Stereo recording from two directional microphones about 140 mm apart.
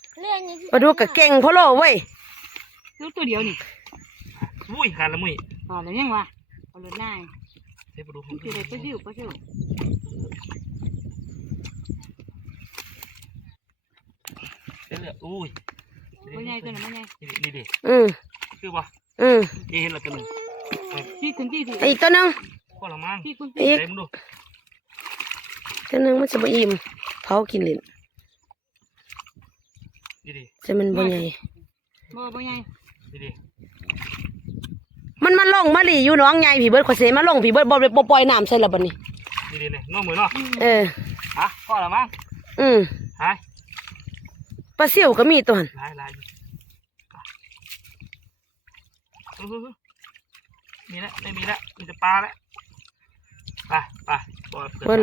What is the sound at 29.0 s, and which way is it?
Chewing, 5° left (ahead or behind).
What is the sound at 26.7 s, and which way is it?
Rowboat, 5° left (ahead or behind).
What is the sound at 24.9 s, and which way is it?
Trickle, 15° left (ahead or behind).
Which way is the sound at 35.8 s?
15° left (ahead or behind).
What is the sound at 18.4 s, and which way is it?
Speech, 15° left (ahead or behind).